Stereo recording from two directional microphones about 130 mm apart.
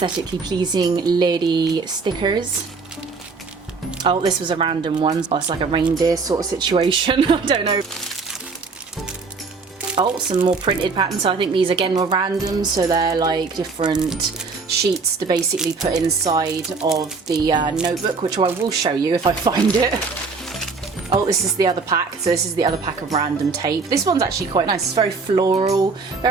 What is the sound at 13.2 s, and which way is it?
Speech, 35° right (ahead or behind).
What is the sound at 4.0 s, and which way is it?
Speech, 35° right (ahead or behind).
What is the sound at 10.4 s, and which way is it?
Speech, 35° right (ahead or behind).